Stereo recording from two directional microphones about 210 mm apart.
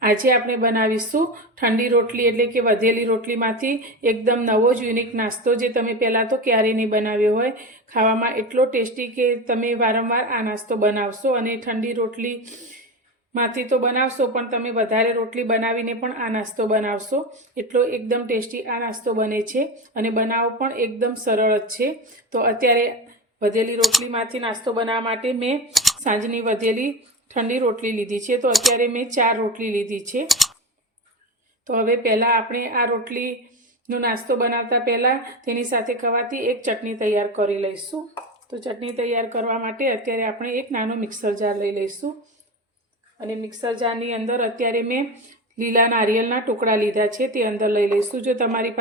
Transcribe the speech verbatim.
આજે આપણે બનાવીશું ઠંડી રોટલી એટલે કે વધેલી રોટલીમાંથી એકદમ નવો જ યુનિક નાસ્તો જે તમે પહેલાં તો ક્યારેય નહીં બનાવ્યો હોય, ખાવામાં એટલો ટેસ્ટી કે તમે વારંવાર આ નાસ્તો બનાવશો. અને ઠંડી રોટલીમાંથી તો બનાવશો પણ તમે વધારે રોટલી બનાવીને પણ આ નાસ્તો બનાવશો. એટલો એકદમ ટેસ્ટી આ નાસ્તો બને છે અને બનાવવો પણ એકદમ સરળ જ છે. તો અત્યારે વધેલી રોટલીમાંથી નાસ્તો બનાવવા માટે મેં સાંજની વધેલી ઠંડી રોટલી લીધી છે. તો અત્યારે મેં ચાર રોટલી લીધી છે. તો હવે પહેલાં આપણે આ રોટલીનો નાસ્તો બનાવતા પહેલાં તેની સાથે ખવાતી એક ચટણી તૈયાર કરી લઈશું. તો ચટણી તૈયાર કરવા માટે અત્યારે આપણે એક નાનો મિક્સર જાર લઈ લઈશું અને મિક્સર જારની અંદર અત્યારે મેં લીલા નારિયેળના ટુકડા લીધા છે તે અંદર લઈ લઈશું. જો તમારી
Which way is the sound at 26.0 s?
35° right (ahead or behind).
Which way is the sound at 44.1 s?
30° right (ahead or behind).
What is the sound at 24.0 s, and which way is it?
Speech, 25° right (ahead or behind).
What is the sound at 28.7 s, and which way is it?
A woman's voice, 40° right (ahead or behind).